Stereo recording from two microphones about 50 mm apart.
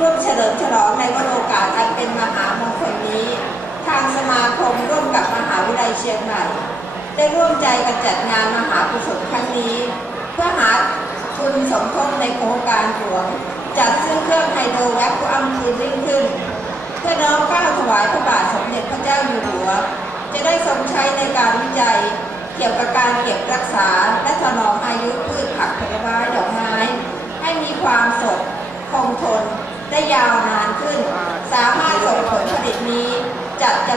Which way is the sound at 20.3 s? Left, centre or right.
Left.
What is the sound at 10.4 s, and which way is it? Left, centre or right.
A woman's voice, left.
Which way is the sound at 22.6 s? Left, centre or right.
Left.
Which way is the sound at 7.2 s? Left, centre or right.
Left.